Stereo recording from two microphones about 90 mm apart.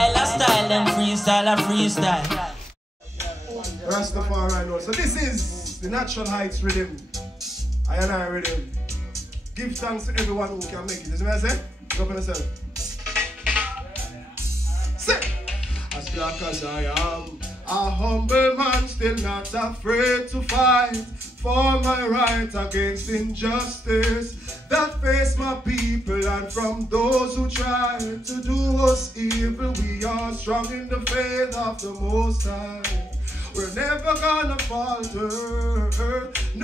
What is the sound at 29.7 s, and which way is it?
Music, 30° right (ahead or behind).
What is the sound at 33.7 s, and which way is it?
Music, 15° right (ahead or behind).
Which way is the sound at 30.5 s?
15° right (ahead or behind).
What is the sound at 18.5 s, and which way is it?
Music, 10° right (ahead or behind).